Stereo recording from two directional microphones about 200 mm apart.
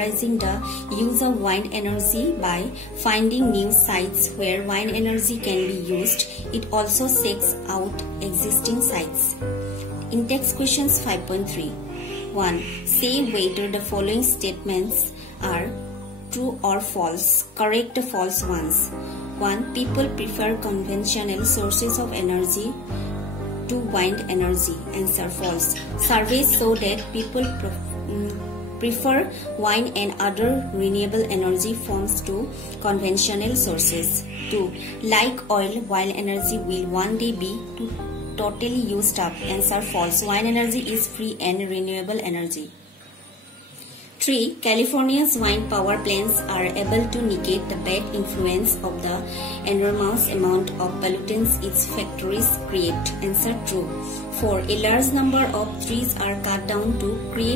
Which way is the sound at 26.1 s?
35° left (ahead or behind).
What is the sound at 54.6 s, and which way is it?
A woman's voice, 30° left (ahead or behind).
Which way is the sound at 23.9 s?
35° left (ahead or behind).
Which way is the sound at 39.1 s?
35° left (ahead or behind).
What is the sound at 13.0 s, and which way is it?
A woman's voice, 35° left (ahead or behind).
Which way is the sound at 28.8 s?
35° left (ahead or behind).